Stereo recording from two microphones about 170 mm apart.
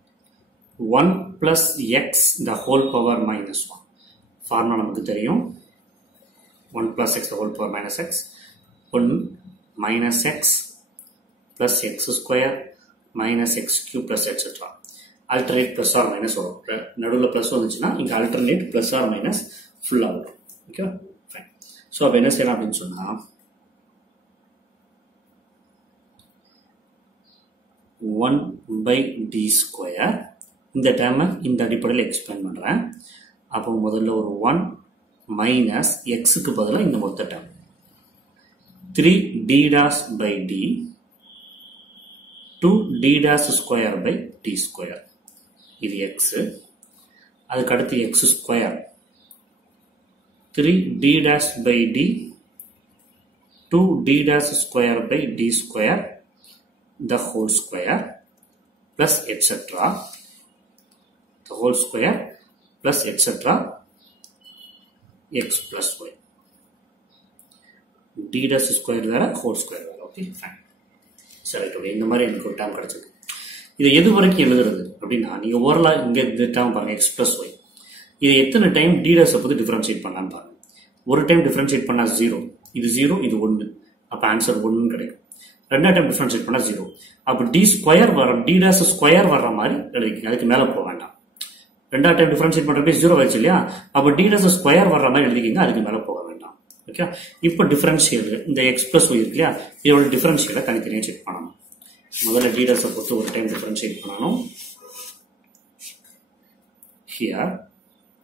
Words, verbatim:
one plus x the whole power minus one. Formula நமக்கு தெரியும். one plus x the whole power minus x. one minus x plus x square minus x cube plus et cetera. Alternate plus or minus வரும். நடுவுல plus வந்துச்சுன்னா இங்க alternate plus or minus full ஆகும். Okay, fine. So அப்ப என்ன செய்யலாம் அப்படின்னு சொன்னா one by d square இந்த டேர்மை இந்த அடிப்படையில் எக்ஸ்பிளைன் பண்றேன். அப்போ முதல்ல ஒரு one minus x க்கு பதிலா இந்த மொத்த term three d dash by d two d dash square by d square. இது x. அதுக்கு அடுத்து x square three d dash by d two d dash square by d square the whole square plus etc. the whole square plus etc. x plus y. d dash square வேற whole square வேற. Okay fine. சரி okay இந்த மாதிரி எனக்கு ஒரு term கிடைச்சது. இது எது வரைக்கும் எழுதுறது அப்படின்னா நீங்க ஓரலா இங்க இந்த டேர்ம் பாருங்க x plus y. இது எத்தனை டைம் d dash அப்போ டிஃபரன்ஷியேட் பண்ணலாம்னு பாருங்க. ஒரு டைம் டிஃபரன்ஷியேட் பண்ணா zero. இது zero இது one. அப்ப ஆன்சர் one கிடைக்கும். ரெண்டாவது டைம் டிஃபரன்ஷியேட் பண்ணா zero. அப்ப d ஸ்கொயர் வர d dash ஸ்கொயர் வர்ற மாதிரி எழுதிக்கங்க. அதுக்கு மேல போக வேண்டாம். ரெண்டாவது டைம் டிஃபரன்ஷியேட் பண்றப்ப zero ஆயிடுச்சு இல்லையா? அப்ப d dash ஸ்கொயர் வர்ற மாதிரி எழுதிக்கங்க. அதுக்கு மேல போக வேண்டாம். ஓகே இப்போ டிஃபரன்ஷியல் இந்த x plus y இருக்கு இல்லையா? இதோட டிஃபரன்ஷியலை தனித்தனியா செக் பண்ணணும். முதல்ல d dash பொறுத்து ஒரு டைம் டிஃபரன்ஷியேட் பண்ணணும். Here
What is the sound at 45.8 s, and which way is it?
Speech, 40° right (ahead or behind).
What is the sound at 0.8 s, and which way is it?
Speech, 40° right (ahead or behind).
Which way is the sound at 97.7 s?
40° right (ahead or behind).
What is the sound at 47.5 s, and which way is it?
Speech, 40° right (ahead or behind).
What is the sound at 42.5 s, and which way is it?
Speech, 40° right (ahead or behind).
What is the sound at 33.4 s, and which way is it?
Speech, 40° right (ahead or behind).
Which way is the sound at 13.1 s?
35° right (ahead or behind).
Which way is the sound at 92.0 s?
35° right (ahead or behind).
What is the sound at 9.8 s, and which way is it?
Speech, 35° right (ahead or behind).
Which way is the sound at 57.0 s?
40° right (ahead or behind).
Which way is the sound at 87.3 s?
35° right (ahead or behind).